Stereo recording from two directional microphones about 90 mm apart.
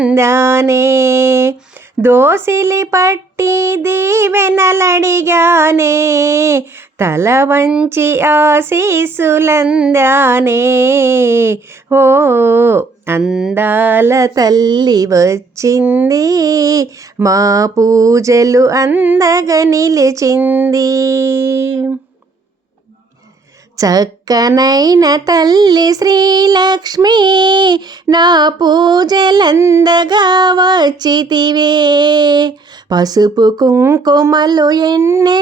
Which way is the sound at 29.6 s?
30° right (ahead or behind).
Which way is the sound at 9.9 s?
25° right (ahead or behind).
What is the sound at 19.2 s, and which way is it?
Music, 40° right (ahead or behind).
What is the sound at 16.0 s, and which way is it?
Speech, 40° right (ahead or behind).